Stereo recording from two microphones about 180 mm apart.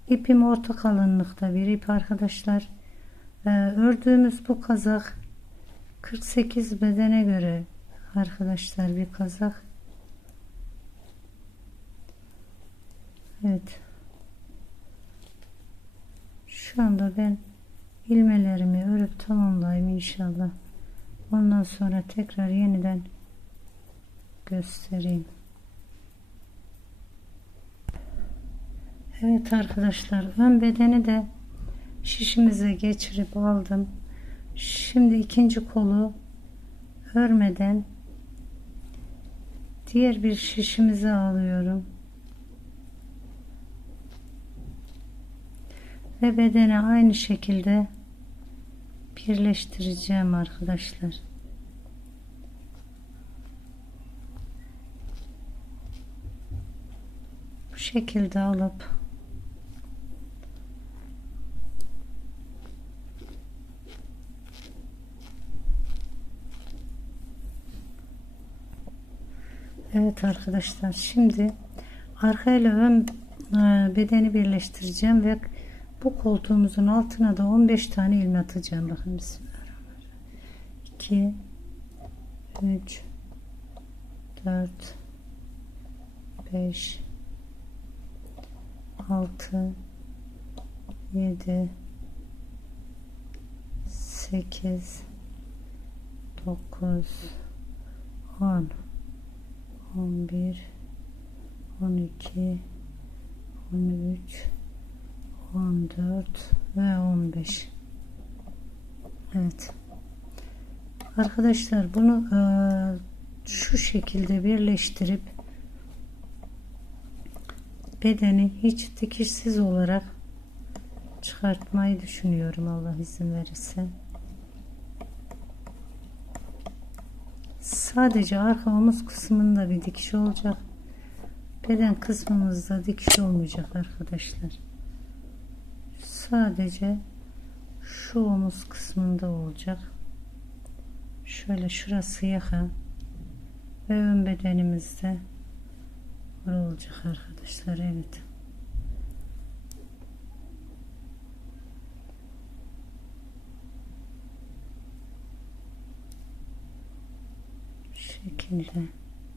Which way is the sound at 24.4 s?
15° left (ahead or behind).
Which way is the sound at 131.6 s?
15° left (ahead or behind).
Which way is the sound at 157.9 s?
15° left (ahead or behind).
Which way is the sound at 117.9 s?
15° left (ahead or behind).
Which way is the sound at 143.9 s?
10° left (ahead or behind).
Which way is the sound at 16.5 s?
15° left (ahead or behind).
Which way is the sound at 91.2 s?
15° left (ahead or behind).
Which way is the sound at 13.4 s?
15° left (ahead or behind).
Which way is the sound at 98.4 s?
25° left (ahead or behind).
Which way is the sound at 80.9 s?
10° left (ahead or behind).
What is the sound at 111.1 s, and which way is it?
Speech, 15° left (ahead or behind).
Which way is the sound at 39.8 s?
10° left (ahead or behind).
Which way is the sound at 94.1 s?
15° left (ahead or behind).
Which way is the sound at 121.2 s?
15° left (ahead or behind).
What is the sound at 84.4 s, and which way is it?
Speech, 20° left (ahead or behind).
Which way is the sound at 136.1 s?
15° left (ahead or behind).